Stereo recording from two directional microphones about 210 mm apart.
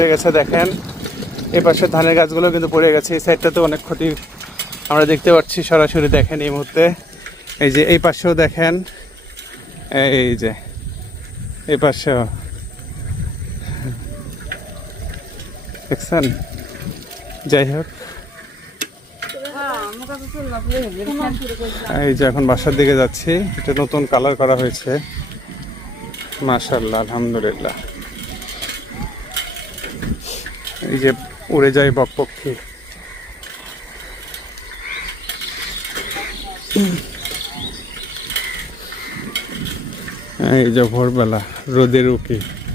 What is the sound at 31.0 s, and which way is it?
Speech, 15° left (ahead or behind).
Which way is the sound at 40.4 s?
25° left (ahead or behind).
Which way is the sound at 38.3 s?
55° right (ahead or behind).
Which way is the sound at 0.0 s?
15° left (ahead or behind).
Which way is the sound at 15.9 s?
15° left (ahead or behind).